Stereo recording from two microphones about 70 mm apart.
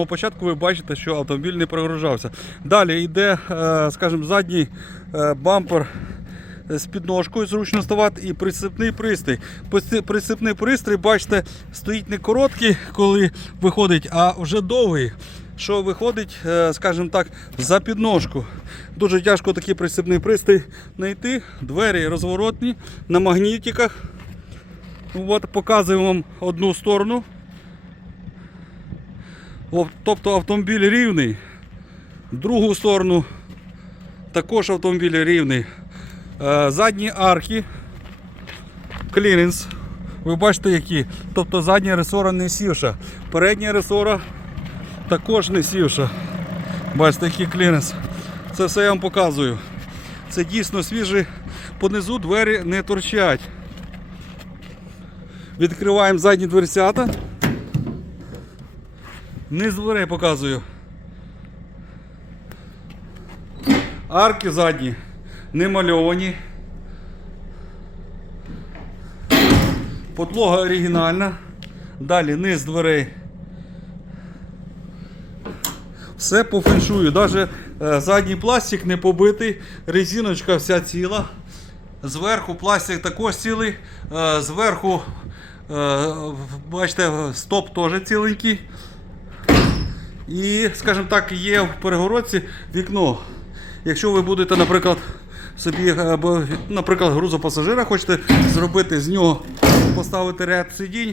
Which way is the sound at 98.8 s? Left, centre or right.
Right.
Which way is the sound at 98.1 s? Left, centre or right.
Right.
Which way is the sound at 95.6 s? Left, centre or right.
Right.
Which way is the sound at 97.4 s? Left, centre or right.
Right.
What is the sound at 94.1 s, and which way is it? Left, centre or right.
Speech, right.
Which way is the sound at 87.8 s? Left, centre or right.
Right.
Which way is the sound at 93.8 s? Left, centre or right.
Right.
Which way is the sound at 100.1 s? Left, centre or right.
Right.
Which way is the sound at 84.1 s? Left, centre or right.
Centre.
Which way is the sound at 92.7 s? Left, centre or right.
Right.